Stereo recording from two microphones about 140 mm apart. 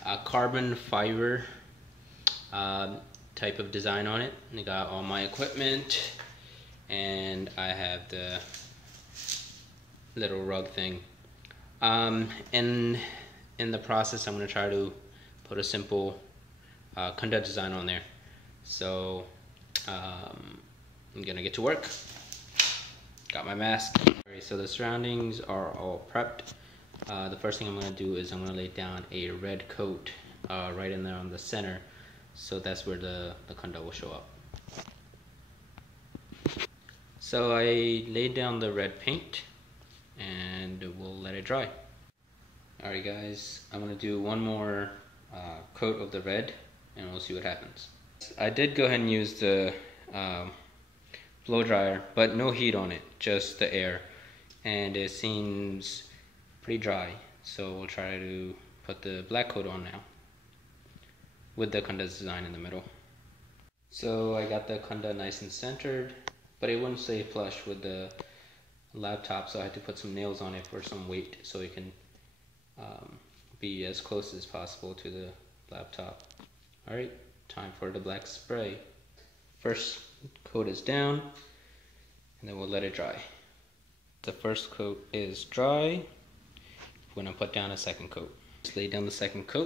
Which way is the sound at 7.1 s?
Centre (ahead or behind).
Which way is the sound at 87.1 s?
10° left (ahead or behind).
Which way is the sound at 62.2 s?
10° left (ahead or behind).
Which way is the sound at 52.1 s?
Centre (ahead or behind).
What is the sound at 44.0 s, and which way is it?
Speech, 15° left (ahead or behind).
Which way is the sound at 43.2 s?
25° left (ahead or behind).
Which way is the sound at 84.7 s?
10° left (ahead or behind).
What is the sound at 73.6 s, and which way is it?
Speech, centre (ahead or behind).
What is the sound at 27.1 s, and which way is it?
Speech, 15° right (ahead or behind).